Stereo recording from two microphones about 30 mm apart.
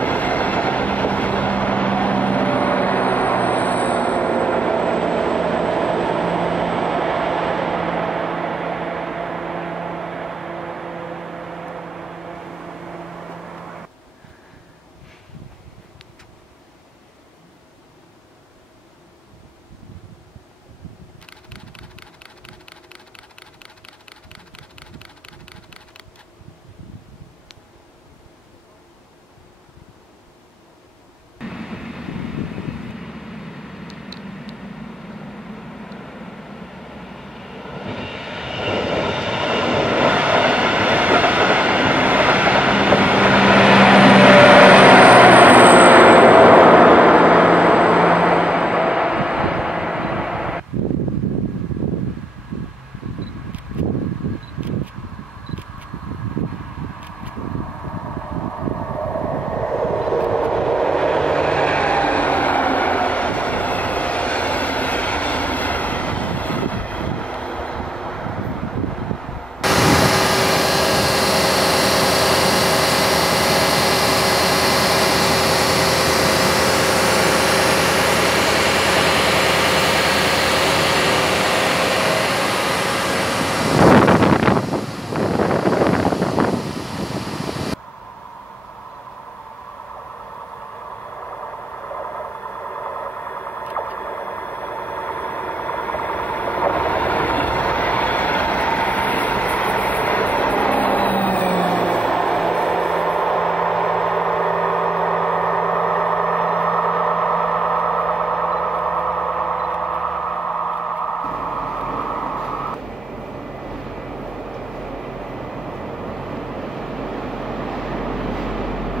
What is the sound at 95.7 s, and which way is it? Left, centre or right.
Vehicle, left.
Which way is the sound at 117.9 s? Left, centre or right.
Centre.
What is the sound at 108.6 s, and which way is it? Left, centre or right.
Vehicle, left.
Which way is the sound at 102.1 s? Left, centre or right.
Left.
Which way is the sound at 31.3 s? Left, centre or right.
Centre.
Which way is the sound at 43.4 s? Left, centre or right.
Right.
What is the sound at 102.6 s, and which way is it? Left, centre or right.
Vehicle, centre.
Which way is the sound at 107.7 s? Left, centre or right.
Left.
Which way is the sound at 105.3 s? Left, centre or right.
Left.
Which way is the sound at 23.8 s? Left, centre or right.
Left.